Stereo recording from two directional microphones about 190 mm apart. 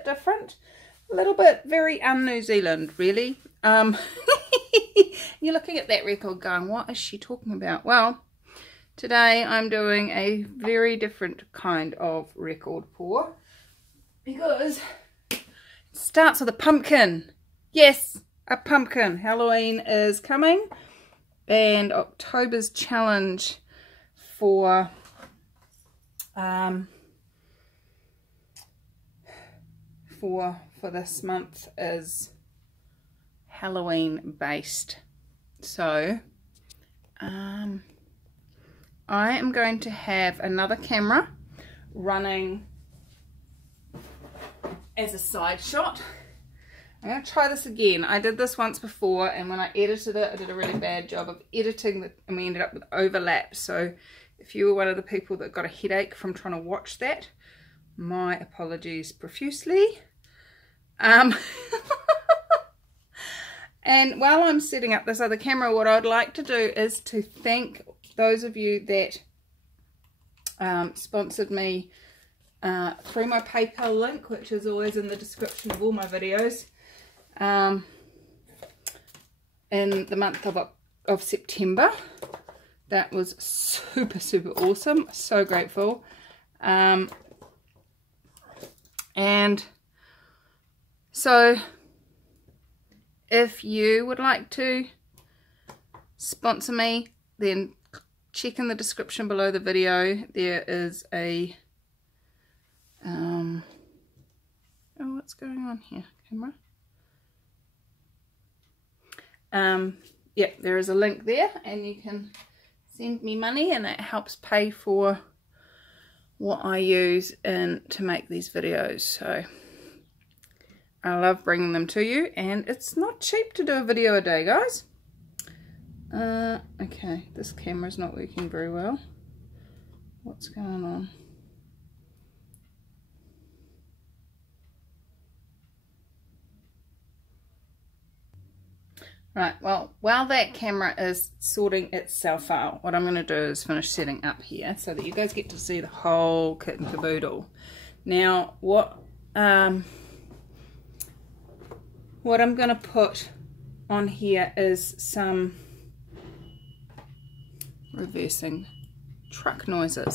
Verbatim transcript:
different. A little bit very un-New Zealand, really. Um, you're looking at that record going, what is she talking about? Well, today I'm doing a very different kind of record pour because it starts with a pumpkin. Yes, a pumpkin. Halloween is coming and October's challenge for um, for for this month is Halloween based. So um, I am going to have another camera running as a side shot. I'm going to try this again. I did this once before and when I edited it, I did a really bad job of editing the, and we ended up with overlap. So if you were one of the people that got a headache from trying to watch that, my apologies profusely. Um, and while I'm setting up this other camera, what I'd like to do is to thank those of you that um, sponsored me uh, through my PayPal link, which is always in the description of all my videos, um, in the month of, of September. That was super, super awesome. So grateful. Um, and so if you would like to sponsor me, then check in the description below the video. There is a um oh, what's going on here, camera? Um yeah, there is a link there and you can send me money and it helps pay for what I use in to make these videos. So I love bringing them to you, and it's not cheap to do a video a day, guys. Uh, okay, this camera's not working very well. What's going on? Right, well, while that camera is sorting itself out, what I'm going to do is finish setting up here so that you guys get to see the whole kit and caboodle. Now, what... Um, What I'm going to put on here is some reversing truck noises.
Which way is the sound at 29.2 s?
15° left (ahead or behind).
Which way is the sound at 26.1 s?
35° right (ahead or behind).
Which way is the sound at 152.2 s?
60° left (ahead or behind).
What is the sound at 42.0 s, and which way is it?
Speech, 25° left (ahead or behind).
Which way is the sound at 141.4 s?
15° left (ahead or behind).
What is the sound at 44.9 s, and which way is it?
Speech, 40° left (ahead or behind).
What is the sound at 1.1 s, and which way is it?
A woman's voice, 20° left (ahead or behind).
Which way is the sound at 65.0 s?
5° right (ahead or behind).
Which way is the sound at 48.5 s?
Centre (ahead or behind).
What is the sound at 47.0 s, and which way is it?
A woman's voice, 20° right (ahead or behind).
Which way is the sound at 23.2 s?
15° right (ahead or behind).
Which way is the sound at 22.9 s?
5° left (ahead or behind).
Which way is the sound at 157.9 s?
35° left (ahead or behind).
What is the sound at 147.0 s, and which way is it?
Speech, 25° left (ahead or behind).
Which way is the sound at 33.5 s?
10° right (ahead or behind).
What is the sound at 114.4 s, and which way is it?
Speech, 10° left (ahead or behind).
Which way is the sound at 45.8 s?
20° left (ahead or behind).